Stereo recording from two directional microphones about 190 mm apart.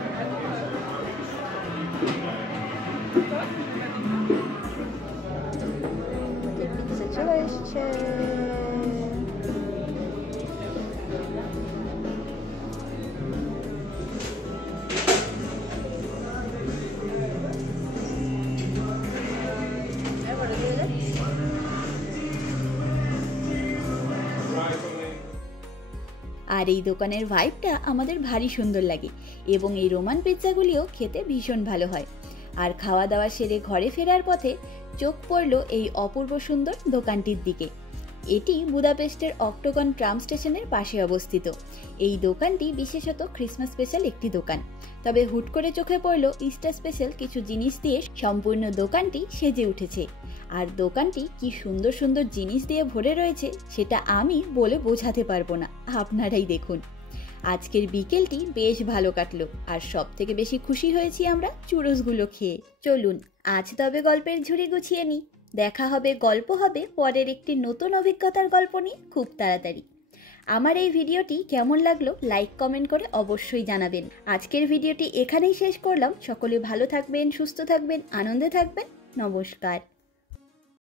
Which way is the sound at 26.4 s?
50° left (ahead or behind).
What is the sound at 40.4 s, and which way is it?
A woman's voice, 45° left (ahead or behind).